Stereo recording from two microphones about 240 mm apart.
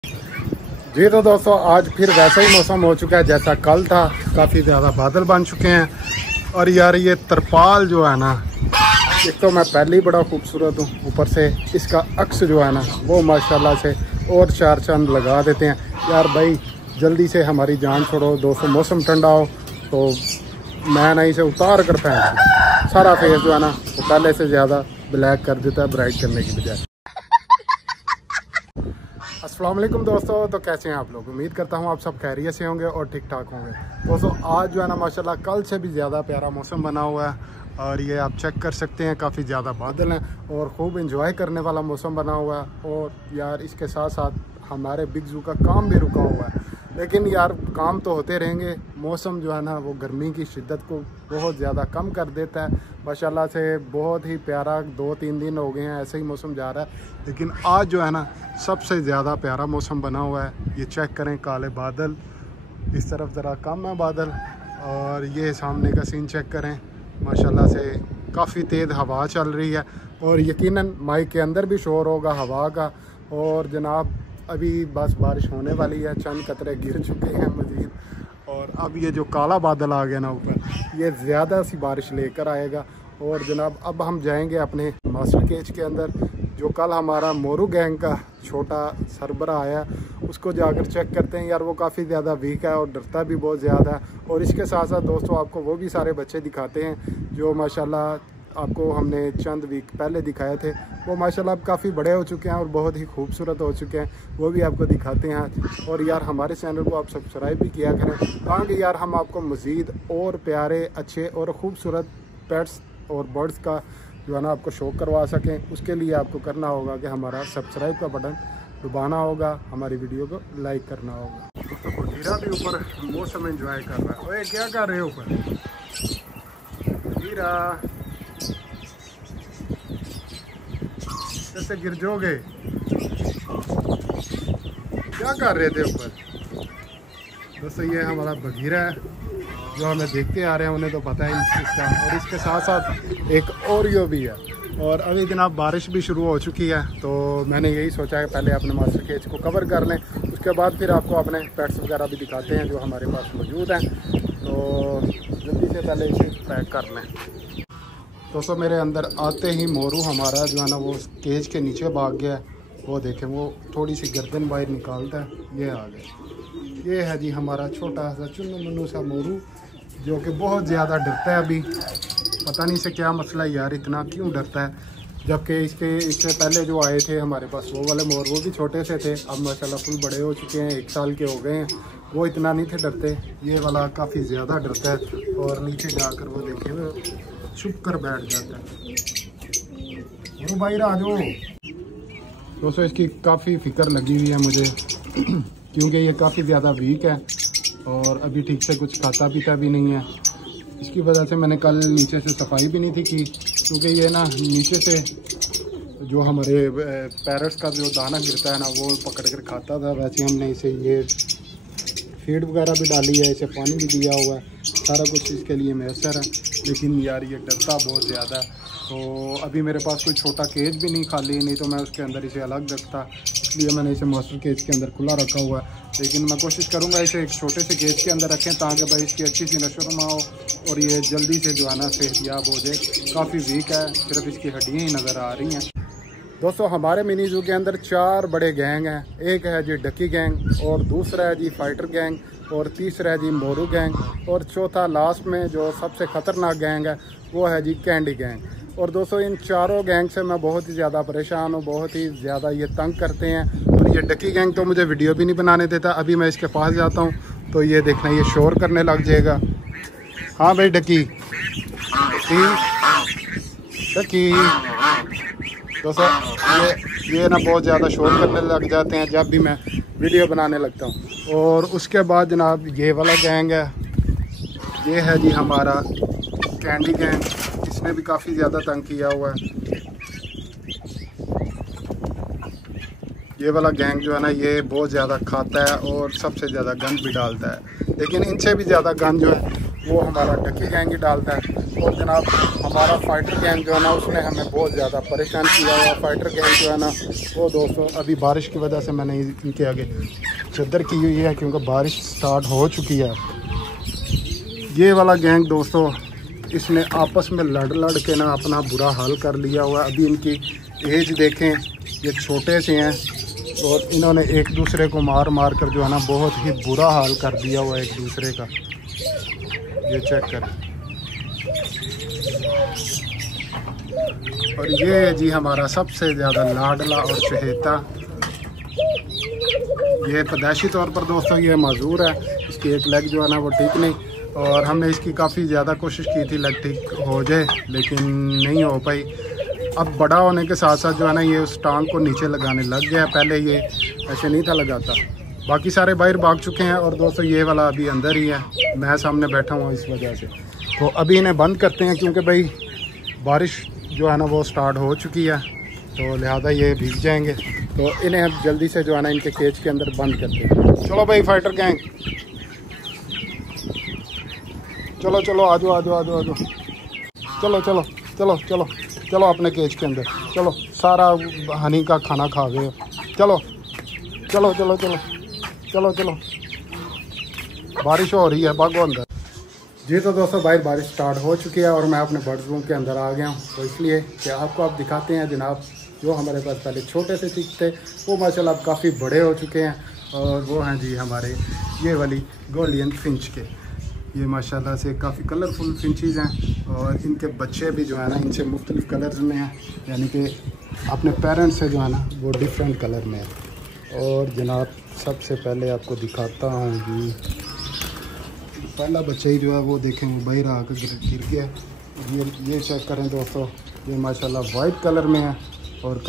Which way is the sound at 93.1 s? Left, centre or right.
Centre.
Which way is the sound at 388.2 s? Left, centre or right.
Centre.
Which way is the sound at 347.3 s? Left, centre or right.
Centre.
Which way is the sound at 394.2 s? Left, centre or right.
Centre.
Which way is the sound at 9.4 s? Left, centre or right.
Centre.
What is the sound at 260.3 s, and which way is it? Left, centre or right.
Duck, centre.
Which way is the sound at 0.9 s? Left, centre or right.
Centre.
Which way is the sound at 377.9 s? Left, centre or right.
Centre.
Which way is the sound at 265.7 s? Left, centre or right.
Centre.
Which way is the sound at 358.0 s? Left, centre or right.
Centre.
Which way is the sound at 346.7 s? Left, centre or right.
Centre.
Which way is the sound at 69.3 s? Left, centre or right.
Centre.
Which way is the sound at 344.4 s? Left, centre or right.
Centre.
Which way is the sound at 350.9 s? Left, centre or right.
Centre.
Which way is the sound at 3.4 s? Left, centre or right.
Centre.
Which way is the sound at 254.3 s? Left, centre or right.
Centre.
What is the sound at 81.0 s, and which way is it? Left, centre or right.
A man's voice, centre.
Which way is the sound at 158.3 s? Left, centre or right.
Centre.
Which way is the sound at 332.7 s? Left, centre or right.
Centre.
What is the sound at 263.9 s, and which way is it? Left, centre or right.
Speech, centre.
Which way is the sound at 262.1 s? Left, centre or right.
Centre.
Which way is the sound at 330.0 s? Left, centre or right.
Centre.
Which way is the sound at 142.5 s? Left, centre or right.
Centre.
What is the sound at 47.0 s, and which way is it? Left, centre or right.
Speech, centre.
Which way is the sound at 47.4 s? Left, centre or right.
Centre.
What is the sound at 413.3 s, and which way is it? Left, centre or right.
Speech, centre.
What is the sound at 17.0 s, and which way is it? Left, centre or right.
Speech, centre.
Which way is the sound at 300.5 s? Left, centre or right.
Centre.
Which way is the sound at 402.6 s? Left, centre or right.
Right.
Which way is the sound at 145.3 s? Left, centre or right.
Centre.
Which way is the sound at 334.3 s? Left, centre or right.
Centre.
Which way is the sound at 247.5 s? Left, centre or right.
Centre.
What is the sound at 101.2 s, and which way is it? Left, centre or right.
Speech, centre.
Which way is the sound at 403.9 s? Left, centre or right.
Centre.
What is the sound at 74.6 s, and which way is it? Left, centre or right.
Speech, centre.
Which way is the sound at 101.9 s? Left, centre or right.
Centre.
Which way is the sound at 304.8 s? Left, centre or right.
Centre.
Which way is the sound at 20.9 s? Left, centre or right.
Centre.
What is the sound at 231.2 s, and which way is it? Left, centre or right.
Speech, centre.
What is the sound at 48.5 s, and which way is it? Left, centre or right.
A man's voice, centre.